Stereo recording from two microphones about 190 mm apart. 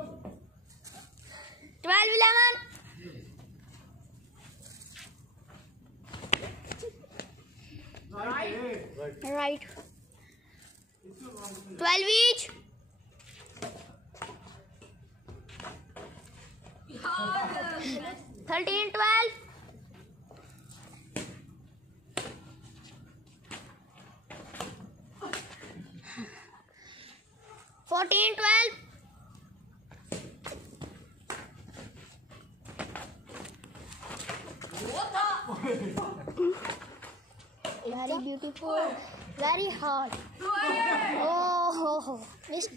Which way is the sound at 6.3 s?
50° left (ahead or behind).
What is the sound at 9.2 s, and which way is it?
A child's voice, 5° left (ahead or behind).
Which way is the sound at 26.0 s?
5° right (ahead or behind).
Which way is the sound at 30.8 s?
25° right (ahead or behind).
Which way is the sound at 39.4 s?
20° right (ahead or behind).